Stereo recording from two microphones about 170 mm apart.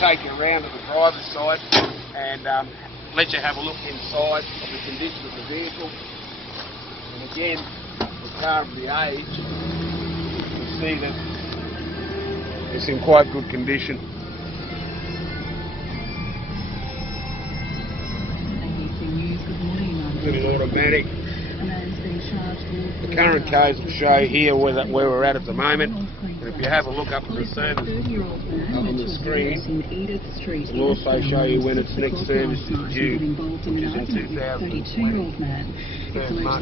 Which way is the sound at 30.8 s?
30° left (ahead or behind).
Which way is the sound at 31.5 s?
20° left (ahead or behind).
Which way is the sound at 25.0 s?
20° right (ahead or behind).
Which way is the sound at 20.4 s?
65° right (ahead or behind).